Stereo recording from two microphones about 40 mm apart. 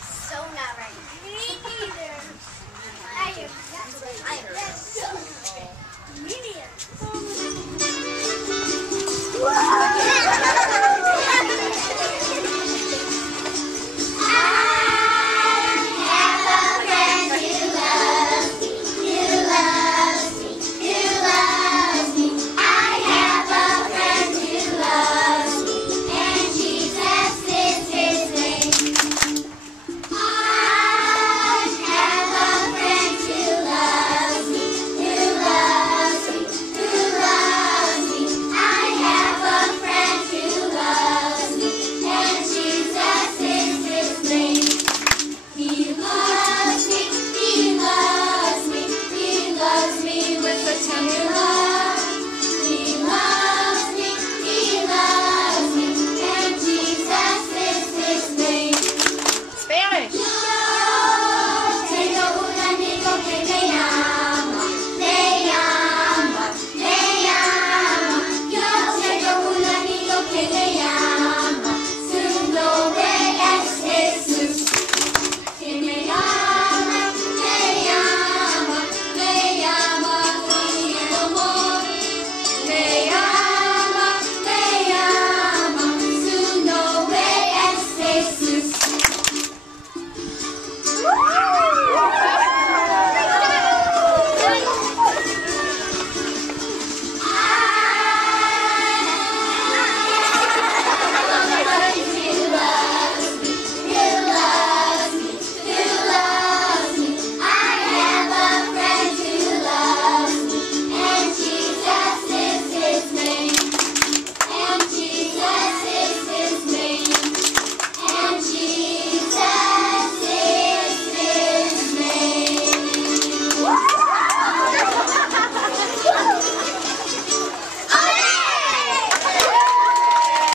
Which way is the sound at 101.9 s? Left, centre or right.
Centre.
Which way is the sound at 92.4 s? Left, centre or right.
Right.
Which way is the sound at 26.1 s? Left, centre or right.
Centre.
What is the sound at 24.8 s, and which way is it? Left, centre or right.
Singing, centre.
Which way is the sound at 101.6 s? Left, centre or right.
Centre.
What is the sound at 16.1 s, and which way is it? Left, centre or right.
Child singing, centre.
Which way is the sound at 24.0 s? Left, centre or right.
Centre.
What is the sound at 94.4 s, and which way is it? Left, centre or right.
Music, left.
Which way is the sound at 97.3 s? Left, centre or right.
Centre.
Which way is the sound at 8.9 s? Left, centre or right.
Centre.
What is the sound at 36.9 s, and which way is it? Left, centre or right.
Child singing, centre.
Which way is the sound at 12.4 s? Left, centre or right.
Centre.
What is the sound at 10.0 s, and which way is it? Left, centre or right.
Chatter, centre.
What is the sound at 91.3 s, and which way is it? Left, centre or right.
Dog, centre.